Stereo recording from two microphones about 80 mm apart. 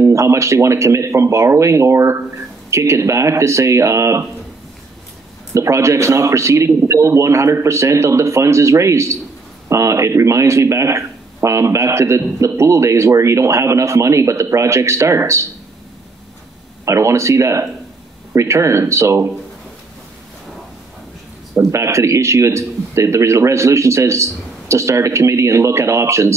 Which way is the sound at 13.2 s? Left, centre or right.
Right.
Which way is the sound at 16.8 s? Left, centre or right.
Right.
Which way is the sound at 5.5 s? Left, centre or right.
Right.